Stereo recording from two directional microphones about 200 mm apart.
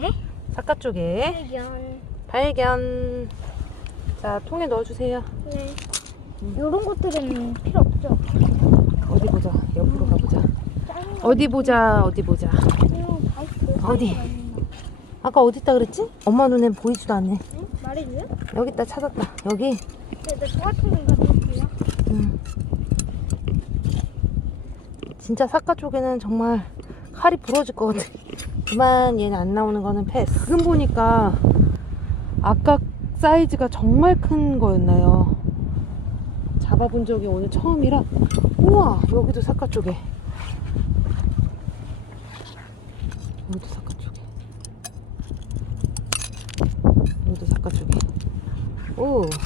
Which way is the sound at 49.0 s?
25° right (ahead or behind).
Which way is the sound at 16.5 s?
15° left (ahead or behind).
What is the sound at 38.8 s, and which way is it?
Speech, 20° left (ahead or behind).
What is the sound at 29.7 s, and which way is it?
Speech, 5° left (ahead or behind).